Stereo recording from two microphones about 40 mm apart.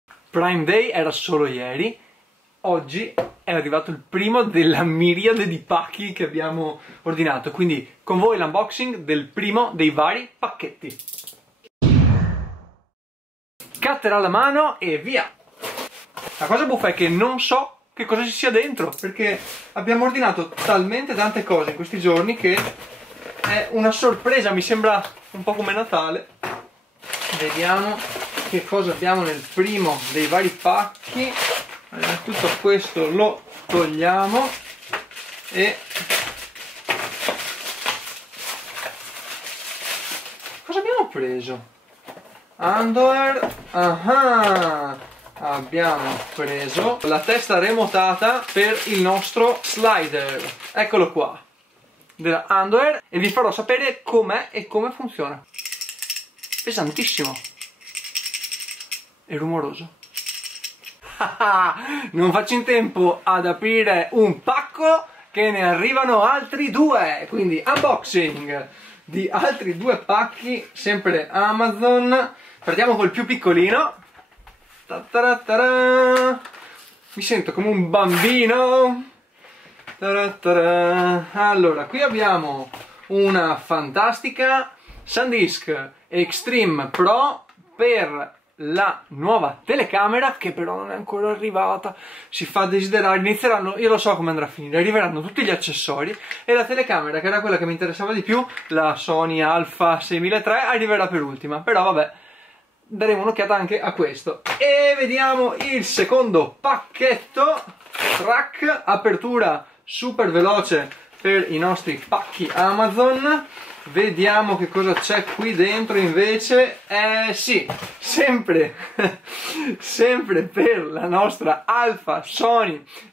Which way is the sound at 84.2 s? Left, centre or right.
Right.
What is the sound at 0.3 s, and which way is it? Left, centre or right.
A man's voice, right.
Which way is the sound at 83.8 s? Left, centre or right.
Right.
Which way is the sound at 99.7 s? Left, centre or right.
Right.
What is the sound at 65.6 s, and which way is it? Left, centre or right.
Speech, right.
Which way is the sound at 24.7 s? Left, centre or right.
Right.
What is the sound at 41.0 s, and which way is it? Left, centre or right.
Speech, centre.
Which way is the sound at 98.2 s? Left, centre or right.
Centre.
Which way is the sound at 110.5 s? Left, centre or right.
Right.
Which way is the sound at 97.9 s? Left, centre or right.
Right.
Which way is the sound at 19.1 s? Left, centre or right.
Centre.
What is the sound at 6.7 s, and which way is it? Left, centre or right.
Speech, centre.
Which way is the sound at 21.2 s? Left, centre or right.
Centre.